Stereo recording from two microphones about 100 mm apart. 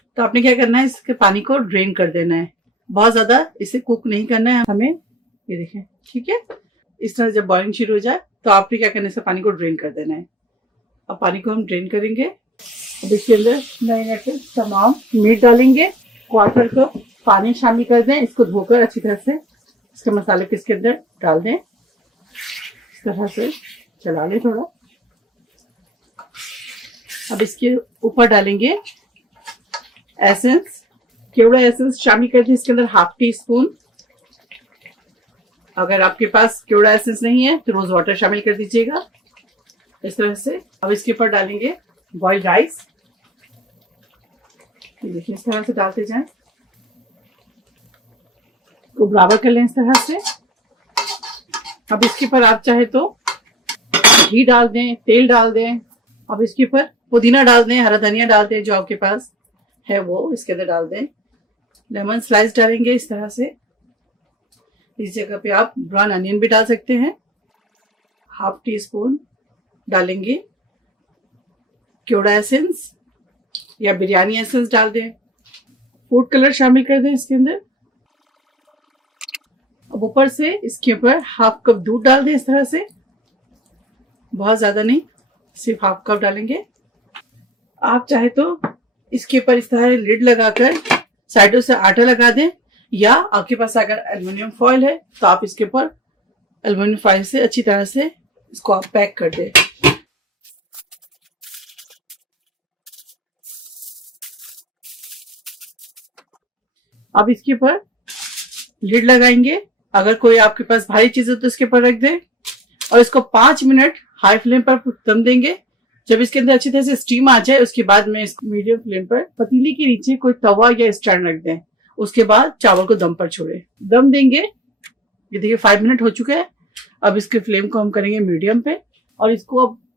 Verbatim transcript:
तो आपने क्या करना है, इसके पानी को ड्रेन कर देना है, बहुत ज्यादा इसे कुक नहीं करना है हमें। ये देखें, ठीक है। इस तरह जब बॉइलिंग शुरू हो जाए तो आपने क्या करना है, इसे पानी को ड्रेन कर देना है। अब पानी को हम ड्रेन करेंगे। अब इसके अंदर मैरिनेटेड तमाम मीट डालेंगे, क्वार्टर कप पानी शामिल कर दें, इसको धोकर अच्छी तरह से इसके मसाले को इसके अंदर डाल दें, इस तरह से चला लें थोड़ा। अब इसके ऊपर डालेंगे एसेंस, केवड़ा एसेंस शामिल कर दें इसके अंदर हाफ टी स्पून। अगर आपके पास केवड़ा एसेंस नहीं है तो रोज वाटर शामिल कर दीजिएगा इस तरह से। अब इसके ऊपर डालेंगे बॉइल्ड राइस, देखिए इस तरह से डालते जाएं, को बराबर कर लें इस तरह से। अब इसके ऊपर आप चाहे तो घी डाल दें, तेल डाल दें। अब इसके ऊपर पुदीना डाल दें, हरा धनिया डाल दें, जो आपके पास है वो इसके अंदर डाल दें। लेमन स्लाइस डालेंगे इस तरह से। इस जगह पे आप ब्राउन अनियन भी डाल सकते हैं। हाफ टी स्पून डालेंगे केवड़ा एसेंस या बिरयानी एसेंस डाल दें। फूड कलर शामिल कर दें इसके अंदर। अब ऊपर से इसके ऊपर हाफ कप दूध डाल दें इस तरह से, बहुत ज्यादा नहीं, सिर्फ हाफ कप डालेंगे। आप चाहे तो इसके ऊपर इस तरह लिड लगाकर साइडों से आटा लगा दें, या आपके पास अगर एल्युमिनियम फॉइल है तो आप इसके ऊपर एल्युमिनियम फॉइल से अच्छी तरह से इसको आप पैक कर दें। अब इसके ऊपर लिड लगाएंगे। अगर कोई आपके पास भारी चीज हो तो इसके ऊपर रख दें और इसको पांच मिनट हाई फ्लेम पर दम देंगे। जब इसके अंदर अच्छी तरह से स्टीम आ जाए उसके बाद में इसको मीडियम फ्लेम पर पतीली के नीचे कोई तवा या स्टैंड रख दें। उसके बाद चावल को दम पर छोड़े, दम देंगे। ये देखिए फाइव मिनट हो चुके हैं। अब इसके फ्लेम को हम करेंगे मीडियम पे और इसको अब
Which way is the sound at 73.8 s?
50° right (ahead or behind).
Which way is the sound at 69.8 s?
50° right (ahead or behind).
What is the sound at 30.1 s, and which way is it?
Speech, 60° right (ahead or behind).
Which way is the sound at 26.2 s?
Centre (ahead or behind).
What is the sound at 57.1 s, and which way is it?
Speech, 55° right (ahead or behind).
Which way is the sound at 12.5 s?
Centre (ahead or behind).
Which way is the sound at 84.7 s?
50° right (ahead or behind).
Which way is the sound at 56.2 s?
65° right (ahead or behind).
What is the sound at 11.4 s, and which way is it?
Speech, 55° right (ahead or behind).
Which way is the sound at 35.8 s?
70° right (ahead or behind).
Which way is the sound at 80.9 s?
70° right (ahead or behind).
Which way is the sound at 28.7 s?
Centre (ahead or behind).